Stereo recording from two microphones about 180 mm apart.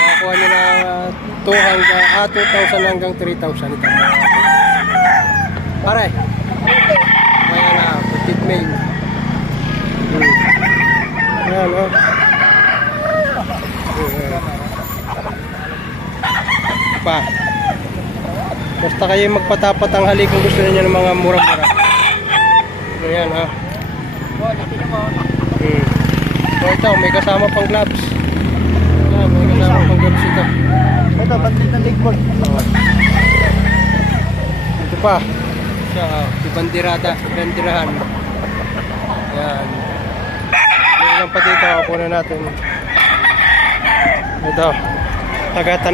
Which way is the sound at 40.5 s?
50° right (ahead or behind).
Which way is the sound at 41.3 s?
20° right (ahead or behind).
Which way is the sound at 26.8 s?
Centre (ahead or behind).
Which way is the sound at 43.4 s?
40° left (ahead or behind).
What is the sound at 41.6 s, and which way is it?
Speech, centre (ahead or behind).